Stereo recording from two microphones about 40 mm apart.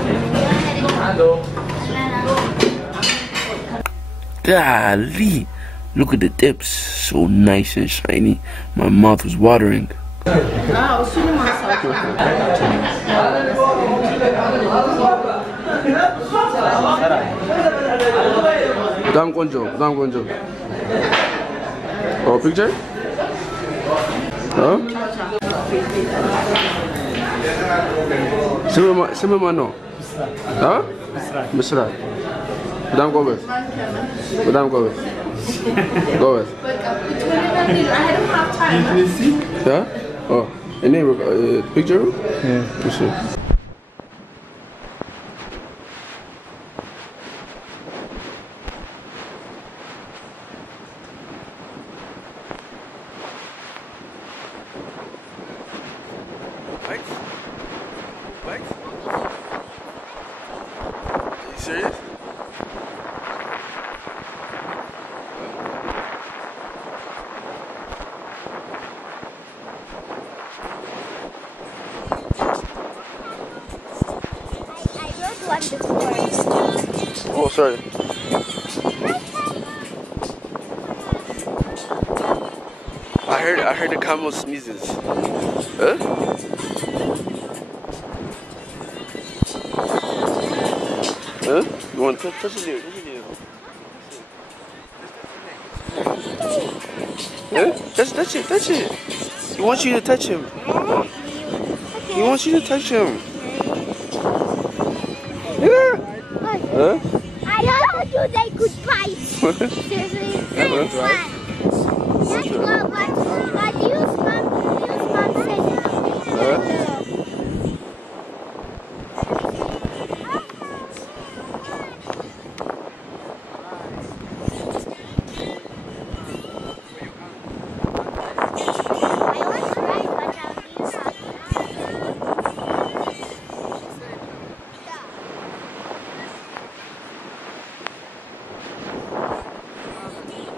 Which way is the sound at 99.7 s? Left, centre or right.
Centre.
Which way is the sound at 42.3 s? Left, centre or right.
Centre.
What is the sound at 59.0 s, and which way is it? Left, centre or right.
Vehicle, left.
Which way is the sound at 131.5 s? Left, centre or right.
Centre.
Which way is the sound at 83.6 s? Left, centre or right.
Centre.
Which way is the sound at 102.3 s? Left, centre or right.
Centre.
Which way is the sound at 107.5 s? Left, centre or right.
Left.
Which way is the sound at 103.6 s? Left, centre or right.
Centre.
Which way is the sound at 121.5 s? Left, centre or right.
Left.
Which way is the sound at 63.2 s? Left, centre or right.
Left.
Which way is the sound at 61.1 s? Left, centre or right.
Left.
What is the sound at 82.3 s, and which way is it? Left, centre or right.
Vehicle, left.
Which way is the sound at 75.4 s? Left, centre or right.
Centre.